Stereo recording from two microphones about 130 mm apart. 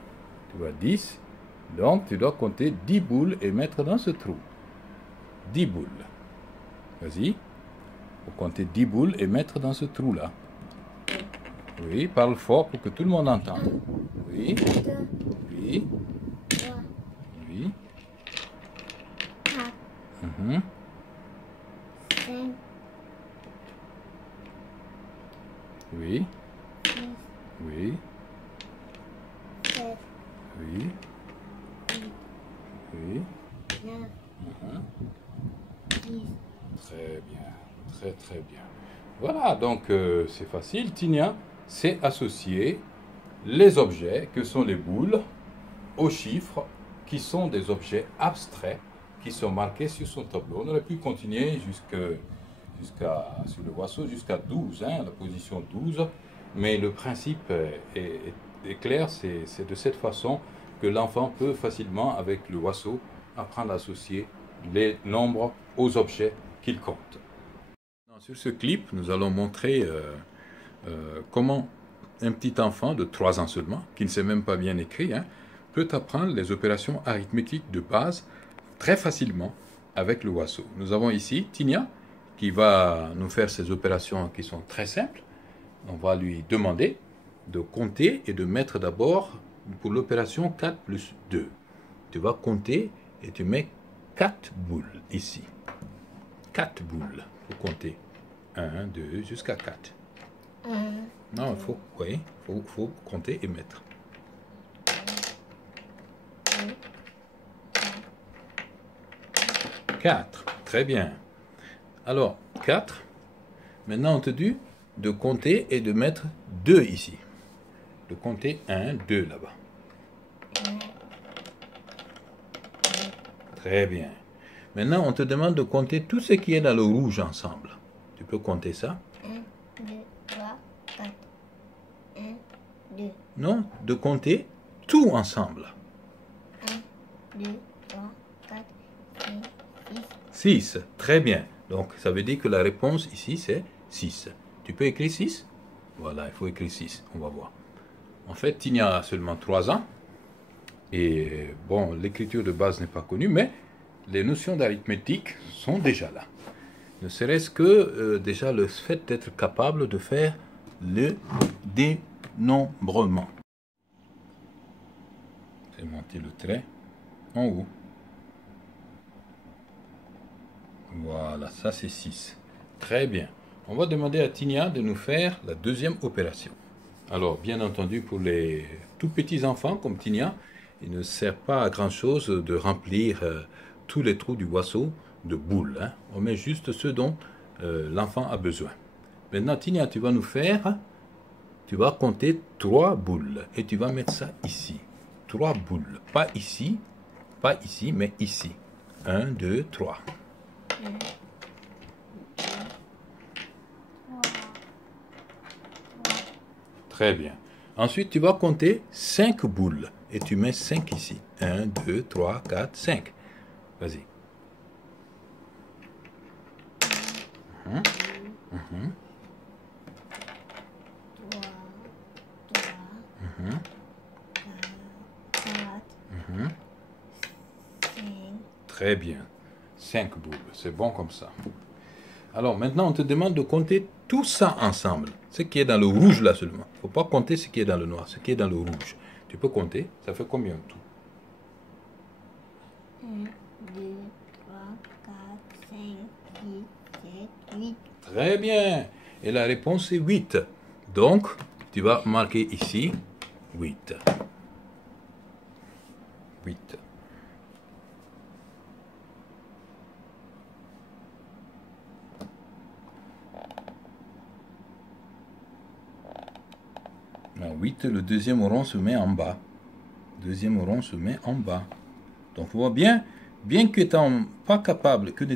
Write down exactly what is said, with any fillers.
Tu vois dix. Donc, tu dois compter dix boules et mettre dans ce trou. dix boules. Vas-y. Faut compter dix boules et mettre dans ce trou-là. Oui, parle fort pour que tout le monde entende. Oui. Oui. Oui. Mm-hmm. Oui. Oui. Oui. Oui. Mm-hmm. Très bien. Très très bien. Voilà, donc euh, c'est facile. Tinia, c'est associer les objets, que sont les boules, aux chiffres, qui sont des objets abstraits, qui sont marqués sur son tableau. On aurait pu continuer jusqu'à, jusqu'à sur le boisseau jusqu'à douze, hein, la position douze, mais le principe est, est, est clair, c'est de cette façon que l'enfant peut facilement, avec le boisseau, apprendre à associer les nombres aux objets qu'il compte. Sur ce clip, nous allons montrer euh, euh, comment un petit enfant de trois ans seulement, qui ne sait même pas bien écrire, hein, peut apprendre les opérations arithmétiques de base très facilement avec le boisseau. Nous avons ici Tinia qui va nous faire ces opérations qui sont très simples. On va lui demander de compter et de mettre d'abord pour l'opération quatre plus deux. Tu vas compter et tu mets quatre boules ici. quatre boules pour compter. un, deux, jusqu'à quatre. un, non, il faut, oui, faut, faut compter et mettre. quatre. Très bien. Alors, quatre. Maintenant, on te dit de compter et de mettre deux ici. De compter un, deux là-bas. Très bien. Maintenant, on te demande de compter tout ce qui est dans le rouge ensemble. Tu peux compter ça? un, deux, trois, quatre. un, deux. Non, de compter tout ensemble. un, deux, trois, quatre, cinq, six. six. Très bien. Donc, ça veut dire que la réponse ici, c'est six. Tu peux écrire six? Voilà, il faut écrire six. On va voir. En fait, Tinia a seulement trois ans. Et bon, l'écriture de base n'est pas connue, mais les notions d'arithmétique sont déjà là. Ne serait-ce que euh, déjà le fait d'être capable de faire le dénombrement. C'est monter le trait en haut. Voilà, ça c'est six. Très bien. On va demander à Tinia de nous faire la deuxième opération. Alors, bien entendu, pour les tout petits enfants comme Tinia, il ne sert pas à grand-chose de remplir euh, tous les trous du boisseau de boules. Hein. On met juste ce dont euh, l'enfant a besoin. Maintenant, Tinia, tu vas nous faire, tu vas compter trois boules et tu vas mettre ça ici. Trois boules. Pas ici, pas ici, mais ici. Un, deux, trois. Un, deux, trois. Très bien. Ensuite, tu vas compter cinq boules et tu mets cinq ici. Un, deux, trois, quatre, cinq. Vas-y. Hum. Hum. Hum. Hum. Très bien. cinq boules. C'est bon comme ça. Alors maintenant, on te demande de compter tout ça ensemble. Ce qui est dans le rouge là seulement. Il ne faut pas compter ce qui est dans le noir. Ce qui est dans le rouge. Tu peux compter. Ça fait combien tout? un, deux, trois, quatre, cinq, six, sept, huit. Très bien. Et la réponse est huit. Donc, tu vas marquer ici huit. huit. Non, huit, le deuxième rond se met en bas. Le deuxième rond se met en bas. Donc, on voit bien, bien que tu n'es pas capable, que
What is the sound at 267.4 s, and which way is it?
Speech, centre (ahead or behind).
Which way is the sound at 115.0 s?
5° left (ahead or behind).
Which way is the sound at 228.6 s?
Centre (ahead or behind).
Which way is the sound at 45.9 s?
Centre (ahead or behind).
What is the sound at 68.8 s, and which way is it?
Speech, centre (ahead or behind).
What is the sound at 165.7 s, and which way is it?
Speech, 5° left (ahead or behind).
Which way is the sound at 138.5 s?
50° left (ahead or behind).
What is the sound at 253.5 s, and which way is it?
Speech, 5° left (ahead or behind).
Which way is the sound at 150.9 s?
10° left (ahead or behind).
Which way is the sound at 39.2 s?
Centre (ahead or behind).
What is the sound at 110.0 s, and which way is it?
Speech, centre (ahead or behind).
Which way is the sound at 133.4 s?
5° right (ahead or behind).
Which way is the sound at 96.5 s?
Centre (ahead or behind).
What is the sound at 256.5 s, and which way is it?
Speech, centre (ahead or behind).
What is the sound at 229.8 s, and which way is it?
Speech, centre (ahead or behind).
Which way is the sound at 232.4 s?
5° right (ahead or behind).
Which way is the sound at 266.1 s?
Centre (ahead or behind).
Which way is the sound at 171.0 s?
10° left (ahead or behind).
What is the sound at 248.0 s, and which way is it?
Speech, 5° right (ahead or behind).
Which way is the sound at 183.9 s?
Centre (ahead or behind).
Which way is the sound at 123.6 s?
5° right (ahead or behind).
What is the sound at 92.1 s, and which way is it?
Speech, centre (ahead or behind).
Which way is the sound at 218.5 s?
Centre (ahead or behind).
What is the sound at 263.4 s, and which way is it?
Creak, 5° right (ahead or behind).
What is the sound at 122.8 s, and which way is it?
Coin, centre (ahead or behind).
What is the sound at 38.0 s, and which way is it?
Speech, 5° left (ahead or behind).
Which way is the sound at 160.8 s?
Centre (ahead or behind).